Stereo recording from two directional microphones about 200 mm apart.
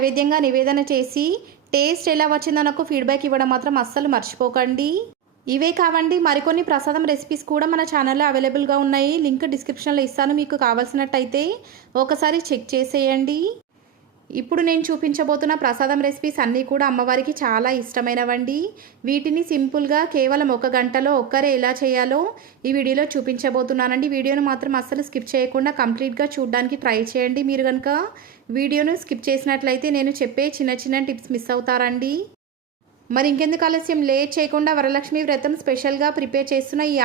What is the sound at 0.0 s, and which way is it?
A woman's voice, 50° right (ahead or behind).